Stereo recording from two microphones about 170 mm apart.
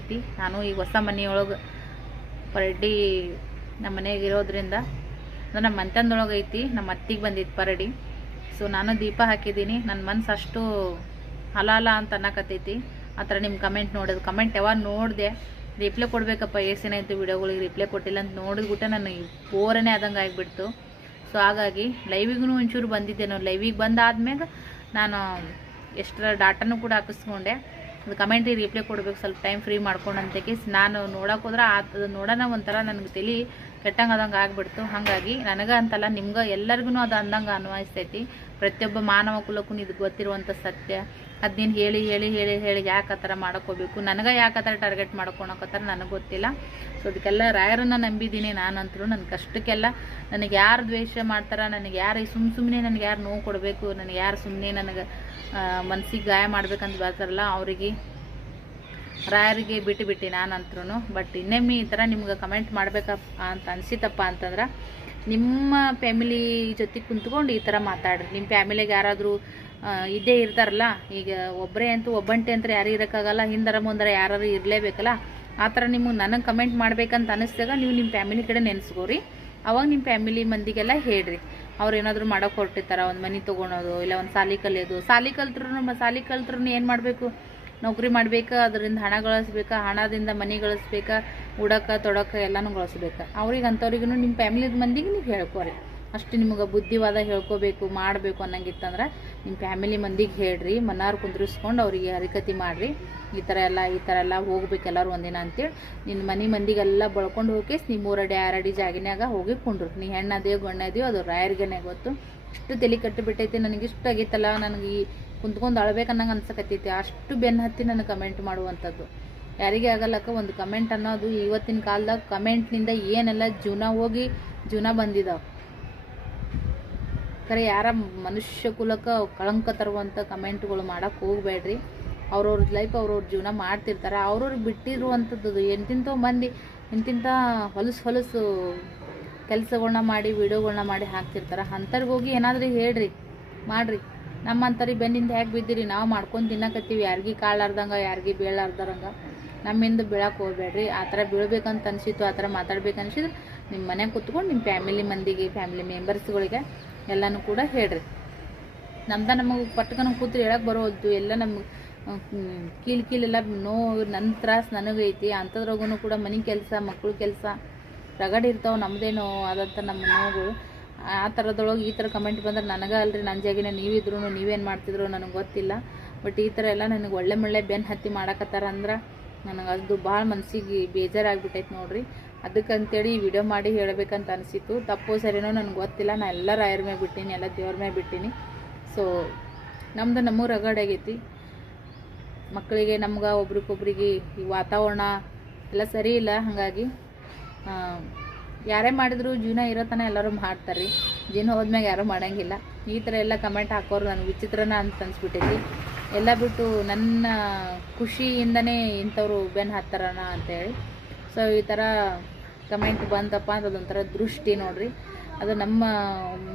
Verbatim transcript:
ನಾನು ಈಗ ಹೊಸ ಮನೆಯೊಳಗೆ ಪರಡಿ ನಮ್ಮ ಮನೆಗೆ ಇರೋದ್ರಿಂದ ಅದು ನಮ್ಮ ಮಂತನದೊಳಗೆ ಐತಿ. ನಮ್ಮ ಅತ್ತಿಗೆ ಬಂದಿತ್ತು ಪರಡಿ. ಸೊ ನಾನು ದೀಪ ಹಾಕಿದ್ದೀನಿ. ನನ್ನ ಮನಸ್ಸು ಅಷ್ಟು ಹಲಾಲ ಅಂತ ಅನ್ನಕತ್ತೈತಿ. ಆ ಥರ ನಿಮ್ಮ ಕಮೆಂಟ್ ನೋಡೋದು ಕಮೆಂಟ್ ಯಾವಾಗ ನೋಡಿದೆ ರಿಪ್ಲೈ ಕೊಡಬೇಕಪ್ಪ ಏಸಿನ ಆಯಿತು ವಿಡಿಯೋಗಳಿಗೆ ರಿಪ್ಲೈ ಕೊಟ್ಟಿಲ್ಲ ಅಂತ ನೋಡಿದ್ಬಿಟ್ಟೆ ನನಗೆ ಬೋರನೇ ಆದಂಗೆ ಆಗಿಬಿಡ್ತು. ಸೊ ಹಾಗಾಗಿ ಲೈವಿಗೂ ಒಂಚೂರು ಬಂದಿದ್ದೆ. ನಾನು ಲೈವಿಗೆ ಬಂದಾದ್ಮೇಲೆ ನಾನು ಎಷ್ಟರ ಡಾಟಾನು ಕೂಡ ಹಾಕಿಸ್ಕೊಂಡೆ. ಅದು ಕಮೆಂಟ್ರಿ ರಿಪ್ಲೈ ಕೊಡಬೇಕು ಸ್ವಲ್ಪ ಟೈಮ್ ಫ್ರೀ ಮಾಡ್ಕೊಂಡಂತಕ್ಕೆ ನಾನು ನೋಡೋಕೆ ಹೋದ್ರೆ ಅದು ನೋಡೋಣ ಒಂಥರ ನನಗೆ ತಲೆ ಕೆಟ್ಟಂಗೆ ಆದಂಗೆ ಆಗಿಬಿಡ್ತು. ಹಾಗಾಗಿ ನನಗೆ ಅಂತಲ್ಲ ನಿಮ್ಗೆ ಎಲ್ಲರಿಗೂ ಅದು ಅಂದಂಗೆ ಅನ್ವಯಿಸ್ತೈತಿ. ಪ್ರತಿಯೊಬ್ಬ ಮಾನವ ಕುಲಕ್ಕೂ ಇದು ಗೊತ್ತಿರುವಂಥ ಸತ್ಯ. ಅದು ನೀನು ಹೇಳಿ ಹೇಳಿ ಹೇಳಿ ಹೇಳಿ ಯಾಕೆ ಆ ಥರ ಮಾಡೋಕೋಬೇಕು, ನನಗೆ ಯಾಕೆ ಆ ಥರ ಟಾರ್ಗೆಟ್ ಮಾಡ್ಕೊಳಕತ್ತಾರ ನನಗೆ ಗೊತ್ತಿಲ್ಲ. ಸೊ ಅದಕ್ಕೆಲ್ಲ ರಾಯರನ್ನು ನಂಬಿದ್ದೀನಿ ನಾನಂತರೂ. ನನ್ನ ಕಷ್ಟಕ್ಕೆಲ್ಲ ನನಗೆ ಯಾರು ದ್ವೇಷ ಮಾಡ್ತಾರೆ, ನನಗೆ ಯಾರು ಸುಮ್ಮ ಸುಮ್ಮನೆ ನನಗೆ ಯಾರು ನೋವು ಕೊಡಬೇಕು, ನನಗೆ ಯಾರು ಸುಮ್ಮನೆ ನನಗೆ ಮನಸ್ಸಿಗೆ ಗಾಯ ಮಾಡ್ಬೇಕಂತ ಬರ್ತಾರಲ್ಲ ಅವರಿಗೆ ರಾಯರಿಗೆ ಬಿಟ್ಟು ಬಿಟ್ಟು ನಾನಂತ್ರೂ. ಬಟ್ ಇನ್ನೊಮ್ಮೆ ಈ ಥರ ನಿಮ್ಗೆ ಕಮೆಂಟ್ ಮಾಡ್ಬೇಕಪ್ಪ ಅಂತ ಅನಿಸಿತಪ್ಪ ಅಂತಂದ್ರೆ ನಿಮ್ಮ ಫ್ಯಾಮಿಲಿ ಜೊತೆ ಕುಂತ್ಕೊಂಡು ಈ ಥರ ಮಾತಾಡ್ರಿ. ನಿಮ್ಮ ಫ್ಯಾಮಿಲಿಗೆ ಯಾರಾದರೂ ಇದೇ ಇರ್ತಾರಲ್ಲ, ಈಗ ಒಬ್ಬರೇ ಅಂತೂ ಒಬ್ಬಂಟೆ ಅಂತ ಯಾರು ಇರೋಕ್ಕಾಗಲ್ಲ, ಹಿಂದರ ಮುಂದರ ಯಾರು ಇರಲೇಬೇಕಲ್ಲ. ಆ ಥರ ನಿಮಗೆ ನನಗೆ ಕಮೆಂಟ್ ಮಾಡ್ಬೇಕಂತ ಅನಿಸಿದಾಗ ನೀವು ನಿಮ್ಮ ಫ್ಯಾಮಿಲಿ ಕಡೆ ನೆನೆಸ್ಕೋರಿ. ಅವಾಗ ನಿಮ್ಮ ಫ್ಯಾಮಿಲಿ ಮಂದಿಗೆಲ್ಲ ಹೇಳ್ರಿ. ಅವ್ರು ಏನಾದರೂ ಮಾಡೋಕೆ ಹೊರಟಿರ್ತಾರೆ, ಒಂದು ಮನೆ ತೊಗೊಳೋದು ಇಲ್ಲ ಒಂದು ಸಾಲಿ ಕಲಿಯೋದು. ಸಾಲಿ ಕಲ್ತ್ರು ಸಾಲಿ ಕಲ್ತ್ರೂ ಏನು ಮಾಡಬೇಕು, ನೌಕರಿ ಮಾಡಬೇಕಾ, ಅದರಿಂದ ಹಣ ಗಳಿಸ್ಬೇಕಾ, ಹಣದಿಂದ ಮನೆ ಗಳಿಸ್ಬೇಕಾ, ಉಡೋಕೆ ತೊಡೋಕೆ ಎಲ್ಲನೂ ಗಳಿಸ್ಬೇಕಾ. ಅವ್ರಿಗೆ ಅಂಥವ್ರಿಗೂ ನಿಮ್ಮ ಫ್ಯಾಮಿಲಿದ ಮಂದಿಗೆ ನೀವು ಹೇಳ್ಕೊರಿ. ಅಷ್ಟು ನಿಮ್ಗೆ ಬುದ್ಧಿವಾದ ಹೇಳ್ಕೋಬೇಕು ಮಾಡಬೇಕು ಅನ್ನಂಗಿತ್ತಂದ್ರೆ ನಿಮ್ಮ ಫ್ಯಾಮಿಲಿ ಮಂದಿಗೆ ಹೇಳ್ರಿ. ಮನಾರು ಕುಂದ್ರಿಸ್ಕೊಂಡು ಅವರಿಗೆ ಹರಿಕತಿ ಮಾಡಿರಿ. ಈ ಥರ ಎಲ್ಲ ಈ ಥರ ಎಲ್ಲ ಹೋಗ್ಬೇಕು ಎಲ್ಲರೂ ಒಂದಿನ ಅಂತೇಳಿ ನಿನ್ನ ಮನೆ ಮಂದಿಗೆಲ್ಲ ಬಳ್ಕೊಂಡು ಹೋಗಿ ನೀವು ಮೂರಡಿ ಆರಡಿ ಜಾಗಿನಾಗ ಹೋಗಿ ಕುಂಡ್ರು. ನೀ ಹೆಣ್ಣದೇವು ಗಣ್ಣದೇವು ಅದು ರಾಯರಿಗೇನೆ ಗೊತ್ತು. ಇಷ್ಟು ತಲೆ ಕಟ್ಟಿಬಿಟ್ಟೈತಿ. ನನಗೆ ಇಷ್ಟ ಆಗೈತಲ್ಲ, ನನಗೆ ಈ ಕುಂತ್ಕೊಂಡು ಅಳ್ಬೇಕನ್ನಂಗೆ ಅನ್ಸಕತ್ತೈತಿ. ಅಷ್ಟು ಬೆನ್ನು ಹತ್ತಿ ನನಗೆ ಕಮೆಂಟ್ ಮಾಡುವಂಥದ್ದು ಯಾರಿಗೆ ಆಗಲ್ಲಕ್ಕ. ಒಂದು ಕಮೆಂಟ್ ಅನ್ನೋದು ಇವತ್ತಿನ ಕಾಲದಾಗ ಕಮೆಂಟ್ನಿಂದ ಏನೆಲ್ಲ ಜೀವನ ಹೋಗಿ ಜೀವನ ಬಂದಿದ್ದಾವೆ. ಖರೆ ಯಾರ ಮನುಷ್ಯ ಕುಲಕ್ಕೆ ಕಳಂಕ ತರುವಂಥ ಕಮೆಂಟ್ಗಳು ಮಾಡೋಕ್ಕೆ ಹೋಗಬೇಡ್ರಿ. ಅವ್ರವ್ರ ಲೈಫ್ ಅವ್ರವ್ರ ಜೀವನ ಮಾಡ್ತಿರ್ತಾರೆ. ಅವ್ರವ್ರಿಗೆ ಬಿಟ್ಟಿರುವಂಥದ್ದು ಎಂತಿಂಥ ಮಂದಿ ಎಂತಿಂಥ ಹೊಲಸು ಹೊಲಸು ಕೆಲಸಗಳ್ನ ಮಾಡಿ ವಿಡಿಯೋಗಳ್ನ ಮಾಡಿ ಹಾಕ್ತಿರ್ತಾರೆ. ಅಂಥವ್ರಿಗೆ ಹೋಗಿ ಏನಾದರೂ ಹೇಳ್ರಿ, ಮಾಡಿರಿ. ನಮ್ಮಂಥವ್ರಿಗೆ ಬೆನ್ನಿಂದ ಹೇಗೆ ಬಿದ್ದಿರಿ, ನಾವು ಮಾಡ್ಕೊಂಡು ತಿನ್ನಕತ್ತೀವಿ. ಯಾರಿಗೆ ಕಾಳಾರ್ದಂಗೆ ಯಾರಿಗೆ ಬೀಳಾರ್ದಂಗೆ ನಮ್ಮಿಂದ ಬೀಳಕ್ಕೆ ಹೋಗ್ಬೇಡ್ರಿ. ಆ ಥರ ಬೀಳ್ಬೇಕಂತ ಅನಿಸಿತ್ತು, ಆ ಥರ ಮಾತಾಡ್ಬೇಕು ಅನಿಸಿದ್ರೆ ನಿಮ್ಮ ಮನೆಗೆ ಕೂತ್ಕೊಂಡು ನಿಮ್ಮ ಫ್ಯಾಮಿಲಿ ಮಂದಿಗೆ ಫ್ಯಾಮಿಲಿ ಮೆಂಬರ್ಸ್ಗಳಿಗೆ ಎಲ್ಲನೂ ಕೂಡ ಹೇಳ್ರಿ. ನಮ್ದು ನಮಗೆ ಪಟ್ಕನ ಕೂತ್ರಿ ಹೇಳಕ್ಕೆ ಬರೋದು ಎಲ್ಲ ನಮ್ಗೆ ಕೀಲು ಕೀಲೆಲ್ಲ ನೋವು ನನ್ನ ತ್ರಾಸು ನನಗೈತಿ. ಅಂಥದ್ರಾಗೂ ಕೂಡ ಮನೆ ಕೆಲಸ ಮಕ್ಕಳು ಕೆಲಸ ರಗಡೆ ಇರ್ತಾವೆ. ನಮ್ಮದೇನೋ ಆದಂಥ ನಮ್ಮ ನೋವುಗಳು. ಆ ಥರದೊಳಗೆ ಈ ಥರ ಕಮೆಂಟ್ ಬಂದ್ರೆ ನನಗೆ ಅಲ್ರಿ, ನನ್ನ ಜಾಗಿನ ನೀವಿದ್ರು ನೀವೇನು ಮಾಡ್ತಿದ್ರು ನನಗೆ ಗೊತ್ತಿಲ್ಲ. ಬಟ್ ಈ ಥರ ಎಲ್ಲ ನನಗೆ ಒಳ್ಳೆ ಮಳ್ಳೆ ಬೆನ್ನು ಹತ್ತಿ ಮಾಡಕತ್ತಾರ ಅಂದ್ರೆ ನನಗೆ ಅದು ಭಾಳ ಮನಸ್ಸಿಗೆ ಬೇಜಾರಾಗ್ಬಿಟ್ಟೈತೆ ನೋಡ್ರಿ. ಅದಕ್ಕಂತೇಳಿ ಈ ವಿಡಿಯೋ ಮಾಡಿ ಹೇಳಬೇಕಂತ ಅನಿಸಿತ್ತು. ತಪ್ಪು ಸರಿನೋ ನನಗೆ ಗೊತ್ತಿಲ್ಲ. ನಾನು ಎಲ್ಲ ರಾಯರ ಮೇಲೆ ಬಿಟ್ಟೀನಿ, ಎಲ್ಲ ದೇವ್ರ ಮೇಲೆ ಬಿಟ್ಟೀನಿ. ಸೊ ನಮ್ಮದು ನಮಗೂ ರಗಡೆ ಆಗೈತಿ. ಮಕ್ಕಳಿಗೆ ನಮ್ಗೆ ಒಬ್ರಿಗೊಬ್ರಿಗೆ ಈ ವಾತಾವರಣ ಎಲ್ಲ ಸರಿ ಇಲ್ಲ. ಹಾಗಾಗಿ ಯಾರೇ ಮಾಡಿದ್ರು ಜೀವನ ಇರೋತನ ಎಲ್ಲರೂ ಮಾಡ್ತಾರೆ. ಜೀವನ ಹೋದ್ಮ್ಯಾಗ ಯಾರೂ ಮಾಡೋಂಗಿಲ್ಲ. ಈ ಥರ ಎಲ್ಲ ಕಮೆಂಟ್ ಹಾಕೋರು ನನಗೆ ವಿಚಿತ್ರನ ಅಂತ ಅನ್ಸ್ಬಿಟ್ಟೈತಿ. ಎಲ್ಲ ಬಿಟ್ಟು ನನ್ನ ಖುಷಿಯಿಂದನೇ ಇಂಥವ್ರು ಬೆನ್ನು ಹತ್ತಾರಣ ಅಂತೇಳಿ. ಸೊ ಈ ಥರ ಕಮೆಂಟ್ ಬಂತಪ್ಪ ಅಂದ್ರೆ ಅದೊಂಥರ ದೃಷ್ಟಿ ನೋಡ್ರಿ. ಅದು ನಮ್ಮ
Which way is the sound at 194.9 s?
15° left (ahead or behind).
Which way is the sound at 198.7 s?
20° left (ahead or behind).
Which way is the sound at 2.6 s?
15° left (ahead or behind).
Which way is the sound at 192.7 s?
20° left (ahead or behind).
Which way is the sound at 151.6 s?
20° left (ahead or behind).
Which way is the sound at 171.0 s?
15° left (ahead or behind).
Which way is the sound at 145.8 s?
20° left (ahead or behind).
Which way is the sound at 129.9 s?
20° left (ahead or behind).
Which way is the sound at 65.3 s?
15° left (ahead or behind).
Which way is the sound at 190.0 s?
20° left (ahead or behind).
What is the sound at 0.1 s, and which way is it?
Speech, 15° left (ahead or behind).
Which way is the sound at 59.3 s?
15° left (ahead or behind).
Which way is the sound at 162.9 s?
15° left (ahead or behind).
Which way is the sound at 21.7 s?
15° left (ahead or behind).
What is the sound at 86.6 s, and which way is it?
A woman's voice, 15° left (ahead or behind).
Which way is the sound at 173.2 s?
15° left (ahead or behind).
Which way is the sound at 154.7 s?
20° left (ahead or behind).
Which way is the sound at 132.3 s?
20° left (ahead or behind).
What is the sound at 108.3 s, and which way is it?
A woman's voice, 20° left (ahead or behind).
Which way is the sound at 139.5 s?
15° left (ahead or behind).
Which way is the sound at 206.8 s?
15° left (ahead or behind).